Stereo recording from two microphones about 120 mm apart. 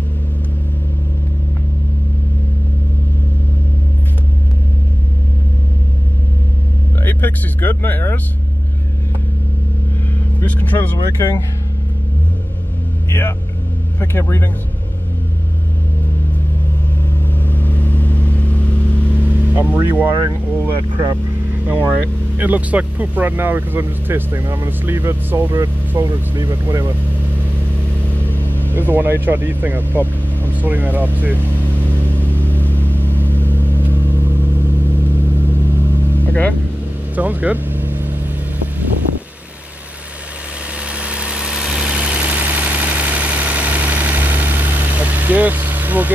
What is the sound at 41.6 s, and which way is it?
Vehicle, 5° right (ahead or behind).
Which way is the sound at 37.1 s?
10° right (ahead or behind).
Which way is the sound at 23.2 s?
20° right (ahead or behind).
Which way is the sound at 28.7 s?
15° right (ahead or behind).